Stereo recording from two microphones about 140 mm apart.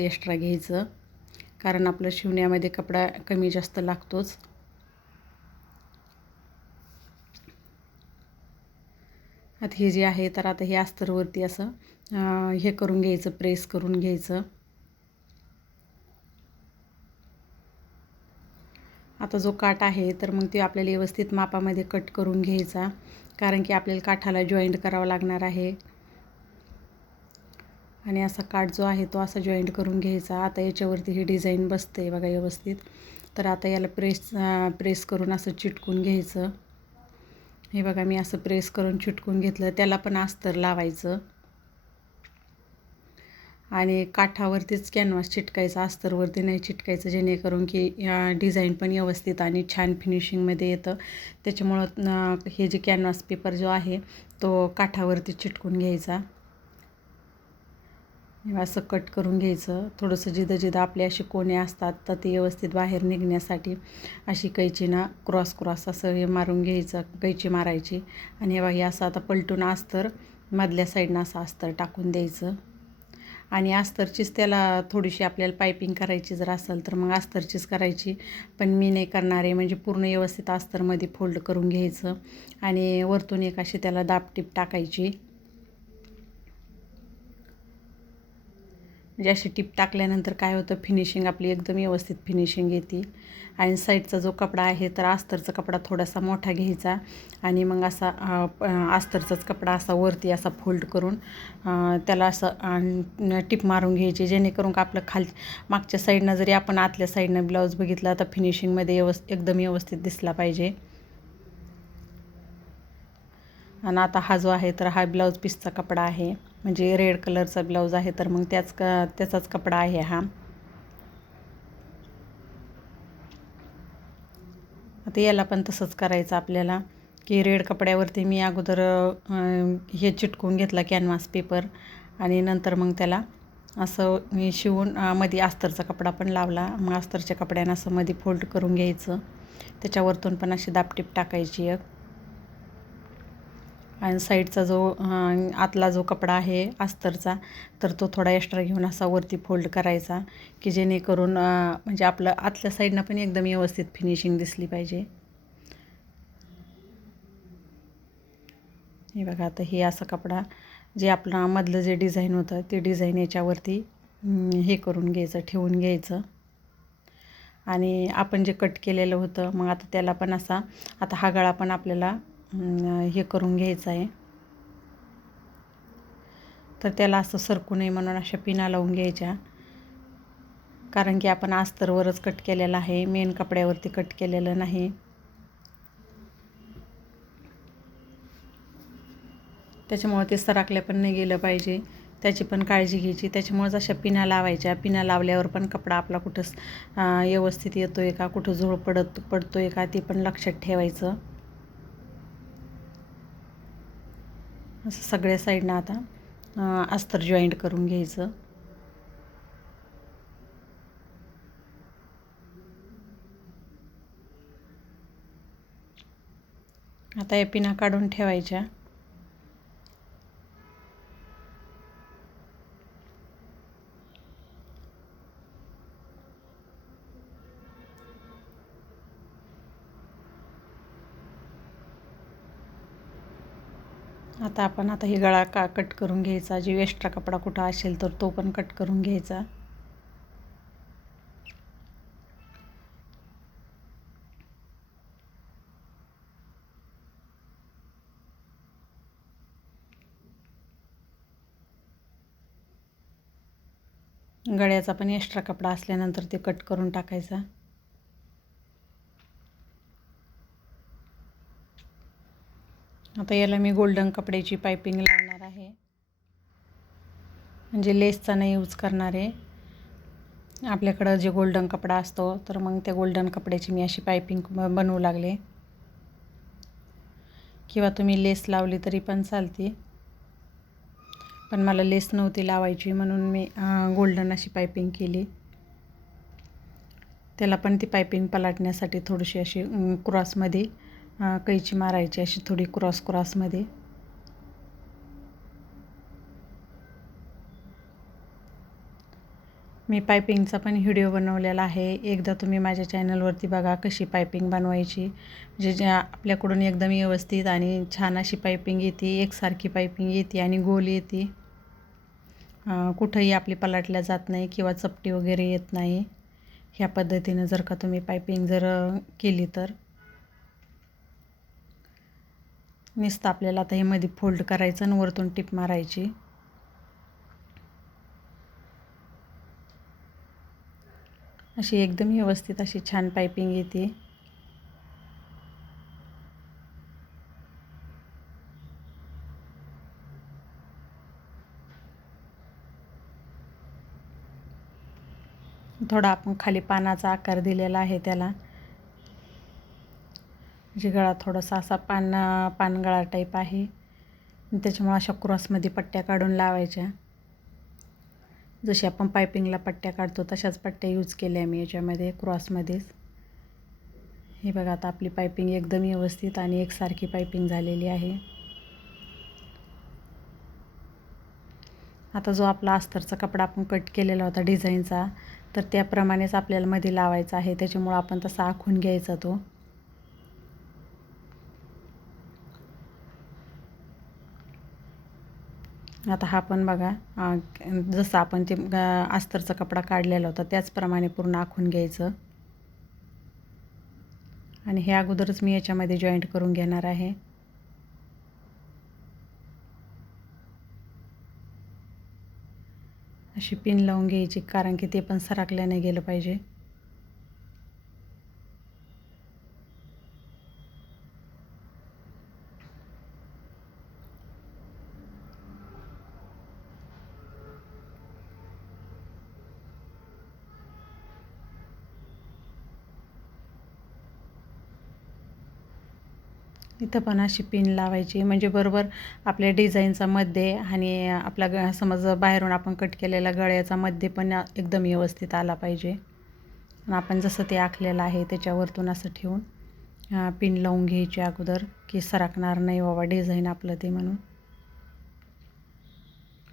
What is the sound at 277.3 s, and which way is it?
Speech, centre (ahead or behind).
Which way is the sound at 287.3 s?
10° left (ahead or behind).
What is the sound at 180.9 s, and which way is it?
Speech, 10° left (ahead or behind).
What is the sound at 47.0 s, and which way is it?
A woman's voice, 25° left (ahead or behind).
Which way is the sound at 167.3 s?
10° left (ahead or behind).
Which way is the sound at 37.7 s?
25° left (ahead or behind).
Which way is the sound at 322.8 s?
5° left (ahead or behind).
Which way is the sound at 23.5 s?
25° left (ahead or behind).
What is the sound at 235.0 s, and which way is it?
A woman's voice, 5° left (ahead or behind).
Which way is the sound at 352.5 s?
10° left (ahead or behind).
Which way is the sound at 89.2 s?
20° left (ahead or behind).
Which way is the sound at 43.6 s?
25° left (ahead or behind).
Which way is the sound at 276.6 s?
Centre (ahead or behind).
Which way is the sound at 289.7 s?
5° right (ahead or behind).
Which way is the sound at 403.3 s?
10° left (ahead or behind).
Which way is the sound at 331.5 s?
10° left (ahead or behind).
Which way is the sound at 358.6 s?
15° left (ahead or behind).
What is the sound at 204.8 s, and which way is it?
A woman's voice, 5° left (ahead or behind).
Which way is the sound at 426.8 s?
10° left (ahead or behind).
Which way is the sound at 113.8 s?
10° left (ahead or behind).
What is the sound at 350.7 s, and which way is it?
A woman's voice, 10° left (ahead or behind).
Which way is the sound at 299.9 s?
5° left (ahead or behind).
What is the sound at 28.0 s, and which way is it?
Speech, 25° left (ahead or behind).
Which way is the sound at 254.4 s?
5° left (ahead or behind).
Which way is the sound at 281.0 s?
Centre (ahead or behind).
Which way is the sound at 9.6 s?
20° left (ahead or behind).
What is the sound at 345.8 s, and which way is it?
A woman's voice, 10° left (ahead or behind).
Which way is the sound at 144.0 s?
5° left (ahead or behind).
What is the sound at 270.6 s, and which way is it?
Speech, 5° left (ahead or behind).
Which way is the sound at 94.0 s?
15° left (ahead or behind).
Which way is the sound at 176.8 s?
10° left (ahead or behind).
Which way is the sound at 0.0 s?
25° left (ahead or behind).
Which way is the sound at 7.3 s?
20° left (ahead or behind).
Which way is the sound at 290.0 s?
5° left (ahead or behind).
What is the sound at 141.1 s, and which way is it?
Speech, 5° left (ahead or behind).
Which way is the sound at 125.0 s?
10° left (ahead or behind).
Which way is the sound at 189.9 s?
15° left (ahead or behind).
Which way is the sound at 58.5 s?
20° left (ahead or behind).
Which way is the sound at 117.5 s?
5° left (ahead or behind).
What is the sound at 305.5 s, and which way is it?
Speech, 5° left (ahead or behind).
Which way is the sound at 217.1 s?
5° left (ahead or behind).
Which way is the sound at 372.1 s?
10° left (ahead or behind).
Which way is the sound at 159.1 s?
10° left (ahead or behind).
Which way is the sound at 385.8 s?
10° left (ahead or behind).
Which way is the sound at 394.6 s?
10° left (ahead or behind).